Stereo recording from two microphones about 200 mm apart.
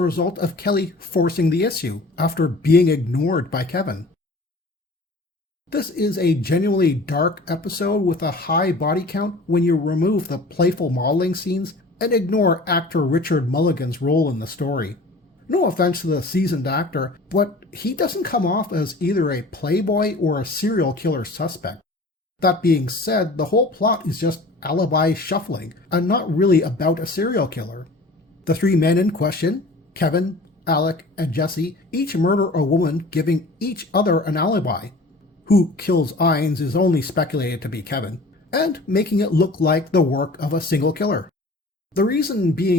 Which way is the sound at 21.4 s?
50° left (ahead or behind).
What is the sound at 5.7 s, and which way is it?
Speech, 50° left (ahead or behind).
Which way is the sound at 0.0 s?
50° left (ahead or behind).